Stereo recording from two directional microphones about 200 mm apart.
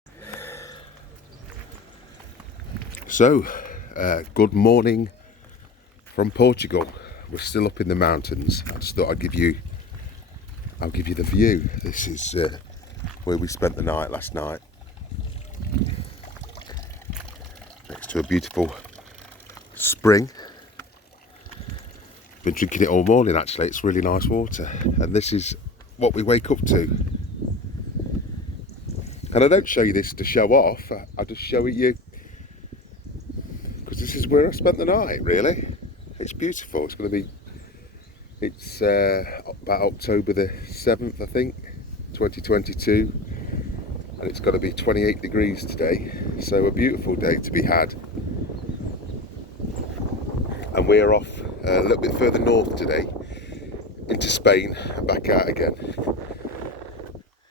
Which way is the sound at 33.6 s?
45° left (ahead or behind).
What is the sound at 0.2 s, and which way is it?
Gasp, 10° left (ahead or behind).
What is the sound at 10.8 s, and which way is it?
Speech, 50° left (ahead or behind).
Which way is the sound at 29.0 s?
35° left (ahead or behind).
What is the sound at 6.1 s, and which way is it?
Speech, 55° left (ahead or behind).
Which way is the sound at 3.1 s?
40° left (ahead or behind).